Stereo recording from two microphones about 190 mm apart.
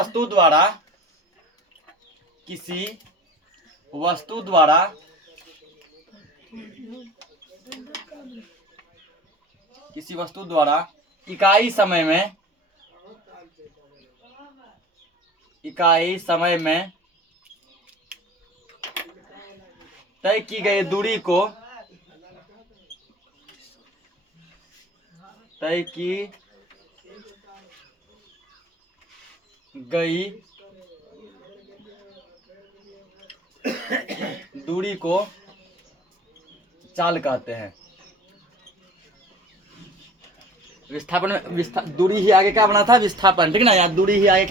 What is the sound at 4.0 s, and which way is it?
Speech, 25° right (ahead or behind).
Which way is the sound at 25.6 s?
5° left (ahead or behind).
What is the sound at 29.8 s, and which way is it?
Speech, 5° left (ahead or behind).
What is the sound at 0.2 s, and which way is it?
Speech, 25° right (ahead or behind).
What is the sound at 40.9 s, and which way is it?
Speech, 5° right (ahead or behind).